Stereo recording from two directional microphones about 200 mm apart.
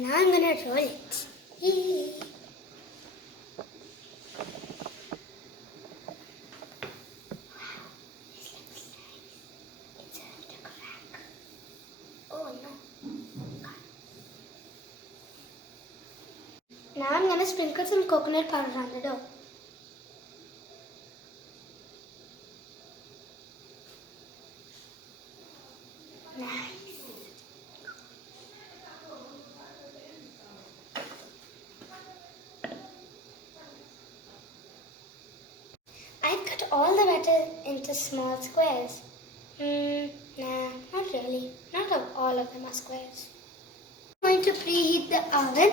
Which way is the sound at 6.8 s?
5° right (ahead or behind).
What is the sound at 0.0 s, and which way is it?
A child's voice, 55° left (ahead or behind).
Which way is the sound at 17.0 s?
15° left (ahead or behind).